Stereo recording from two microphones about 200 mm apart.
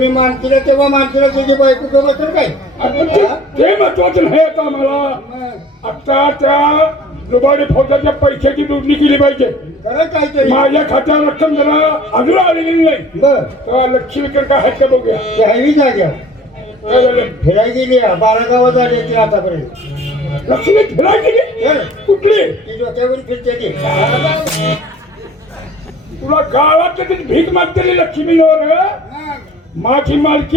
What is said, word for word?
मी मानतीला तेव्हा मानतीला तुझी बायको सोबत तर काय ते महत्वाचं नाही आता आम्हाला. आता त्या दुबारी फौजाच्या पैशाची जोडणी केली पाहिजे. माझ्या खात्यावर रक्कम जरा अजून आलेली नाही. बर लक्ष्मीकर काय आहेत का बघूया. हवी जाग्या फिराय गेली बारा गावात आली ती आतापर्यंत. लक्ष्मी फिराय गेली कुठली ती डोक्यावर फिरते ती. तुला गावात भीक मागतेली लक्ष्मी माझी मालकी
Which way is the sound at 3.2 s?
35° left (ahead or behind).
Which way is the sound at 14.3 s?
30° left (ahead or behind).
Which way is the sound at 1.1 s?
25° left (ahead or behind).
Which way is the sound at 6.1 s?
35° left (ahead or behind).